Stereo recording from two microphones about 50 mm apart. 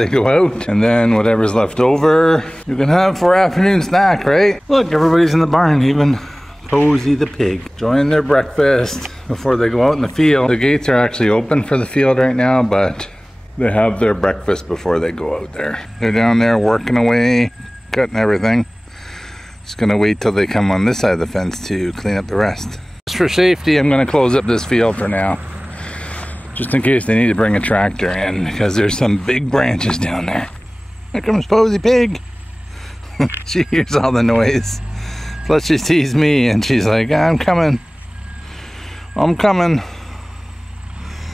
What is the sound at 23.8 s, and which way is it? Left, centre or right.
Speech, centre.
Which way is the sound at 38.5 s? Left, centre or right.
Centre.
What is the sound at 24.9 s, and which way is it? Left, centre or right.
Speech, left.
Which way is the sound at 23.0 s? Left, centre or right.
Centre.